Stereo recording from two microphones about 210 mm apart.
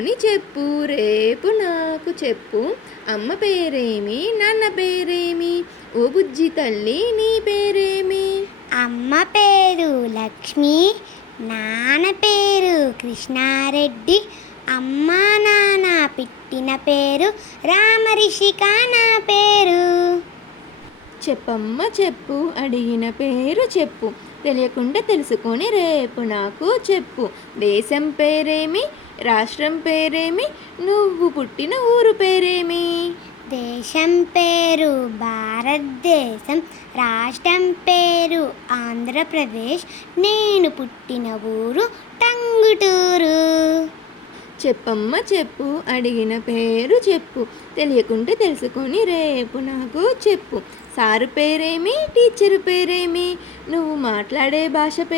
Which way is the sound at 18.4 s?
35° left (ahead or behind).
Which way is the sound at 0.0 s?
40° left (ahead or behind).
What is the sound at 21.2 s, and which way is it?
A woman's voice, 30° left (ahead or behind).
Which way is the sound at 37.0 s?
35° left (ahead or behind).